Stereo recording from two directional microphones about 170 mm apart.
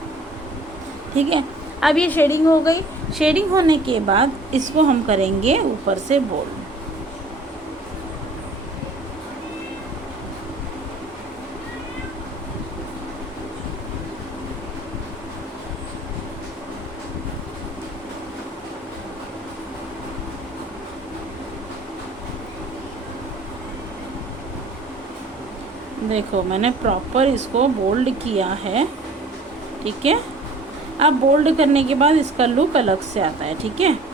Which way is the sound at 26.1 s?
40° right (ahead or behind).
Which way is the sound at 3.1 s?
5° right (ahead or behind).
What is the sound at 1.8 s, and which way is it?
A woman's voice, 5° left (ahead or behind).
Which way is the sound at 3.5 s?
25° right (ahead or behind).